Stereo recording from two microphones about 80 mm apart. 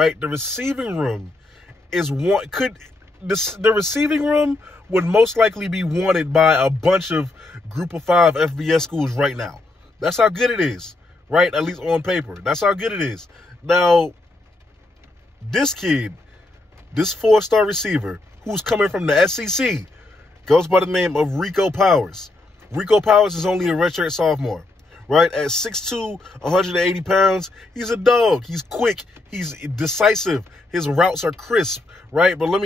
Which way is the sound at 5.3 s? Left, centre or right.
Centre.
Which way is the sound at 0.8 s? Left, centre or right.
Centre.